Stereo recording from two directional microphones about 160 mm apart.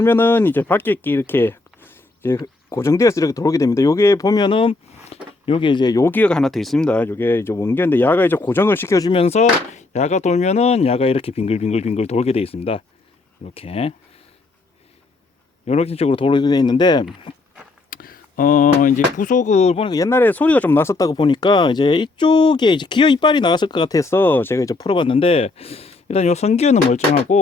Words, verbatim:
그러면은 이제 밝객기 이렇게 이제 고정되어서 이렇게 들어오게 됩니다. 요게 보면은 요게 이제 요 기어가 하나 더 있습니다. 요게 이제 원기어인데 야가 이제 고정을 시켜주면서 야가 돌면은 야가 이렇게 빙글빙글빙글 돌게 되어 있습니다. 이렇게 이렇게 식으로 돌게 되어 있는데 어 이제 부속을 보니까 옛날에 소리가 좀 났었다고 보니까 이제 이쪽에 이제 기어 이빨이 나왔을 것 같아서 제가 이제 풀어봤는데 일단 요 선기어는 멀쩡하고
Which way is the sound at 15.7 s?
40° left (ahead or behind).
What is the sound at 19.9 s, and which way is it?
Speech, 20° left (ahead or behind).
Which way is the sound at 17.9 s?
65° left (ahead or behind).